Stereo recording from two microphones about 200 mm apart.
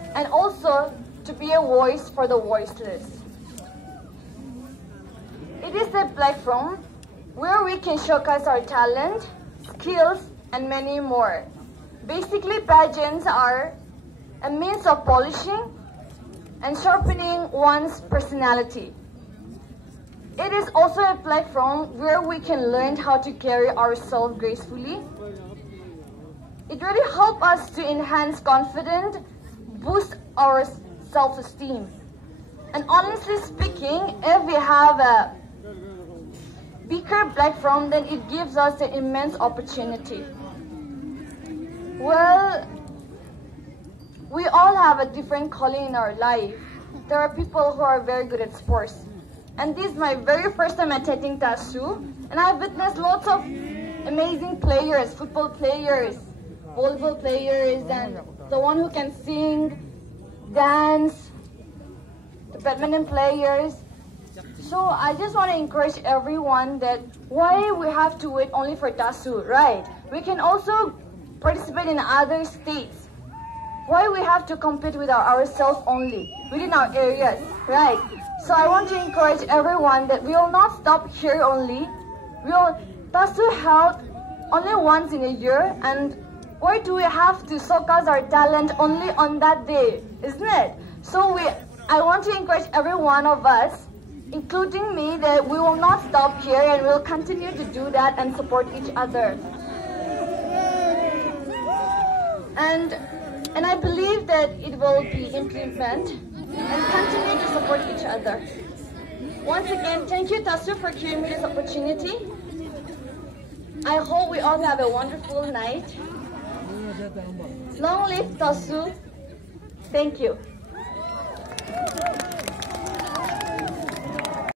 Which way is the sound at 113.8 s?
15° left (ahead or behind).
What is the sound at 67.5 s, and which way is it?
Speech, 5° left (ahead or behind).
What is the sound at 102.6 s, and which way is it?
A woman's voice, 15° left (ahead or behind).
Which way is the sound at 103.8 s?
15° left (ahead or behind).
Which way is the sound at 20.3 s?
15° left (ahead or behind).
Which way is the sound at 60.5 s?
10° left (ahead or behind).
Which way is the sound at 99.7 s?
50° right (ahead or behind).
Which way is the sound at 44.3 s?
15° left (ahead or behind).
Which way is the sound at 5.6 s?
15° left (ahead or behind).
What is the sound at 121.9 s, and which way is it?
Run, 60° left (ahead or behind).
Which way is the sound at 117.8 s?
15° left (ahead or behind).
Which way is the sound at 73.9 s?
15° left (ahead or behind).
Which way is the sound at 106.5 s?
50° right (ahead or behind).